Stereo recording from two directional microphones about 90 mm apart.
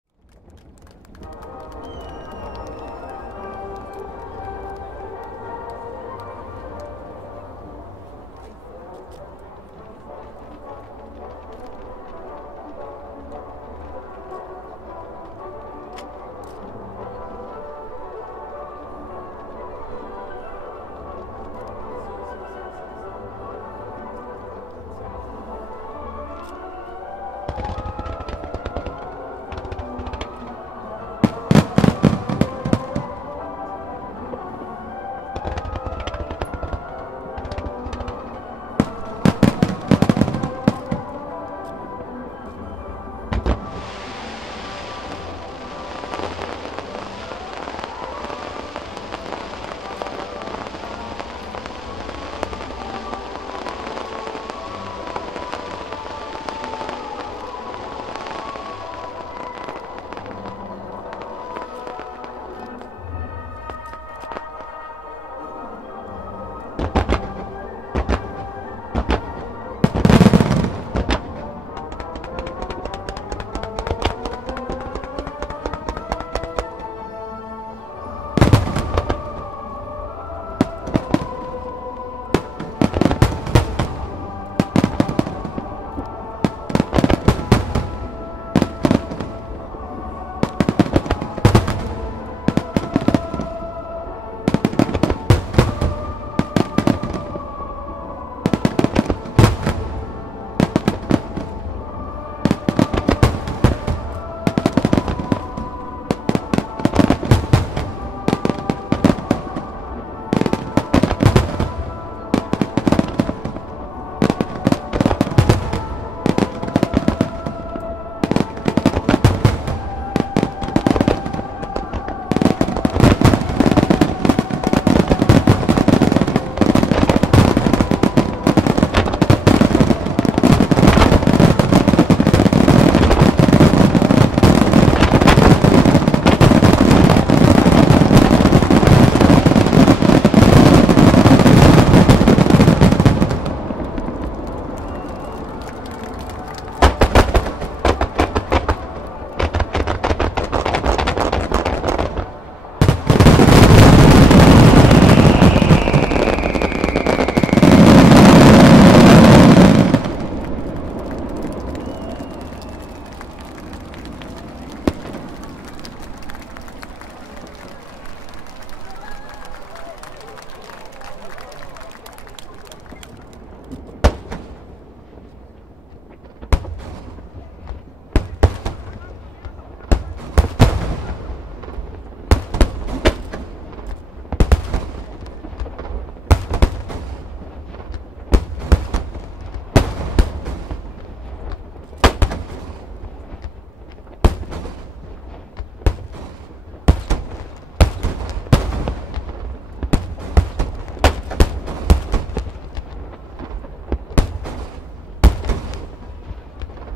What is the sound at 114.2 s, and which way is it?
Fireworks, 5° left (ahead or behind).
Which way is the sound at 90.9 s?
10° right (ahead or behind).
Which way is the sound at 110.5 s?
5° right (ahead or behind).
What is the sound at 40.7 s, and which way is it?
Music, 20° right (ahead or behind).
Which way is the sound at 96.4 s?
5° left (ahead or behind).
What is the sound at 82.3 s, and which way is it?
Fireworks, centre (ahead or behind).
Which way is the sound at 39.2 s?
Centre (ahead or behind).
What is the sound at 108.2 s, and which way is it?
Fireworks, 5° right (ahead or behind).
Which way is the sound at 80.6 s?
Centre (ahead or behind).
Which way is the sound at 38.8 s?
25° left (ahead or behind).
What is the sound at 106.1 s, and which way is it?
Fireworks, centre (ahead or behind).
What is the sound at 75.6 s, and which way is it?
Music, 30° right (ahead or behind).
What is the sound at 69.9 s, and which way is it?
Machine gun, centre (ahead or behind).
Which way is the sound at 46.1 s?
Centre (ahead or behind).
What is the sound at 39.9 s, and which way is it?
Machine gun, 5° right (ahead or behind).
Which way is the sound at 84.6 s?
5° right (ahead or behind).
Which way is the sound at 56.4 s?
Centre (ahead or behind).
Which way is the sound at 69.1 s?
10° right (ahead or behind).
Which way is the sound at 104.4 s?
5° left (ahead or behind).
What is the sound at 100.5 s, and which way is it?
Fireworks, 5° left (ahead or behind).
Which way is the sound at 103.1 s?
10° right (ahead or behind).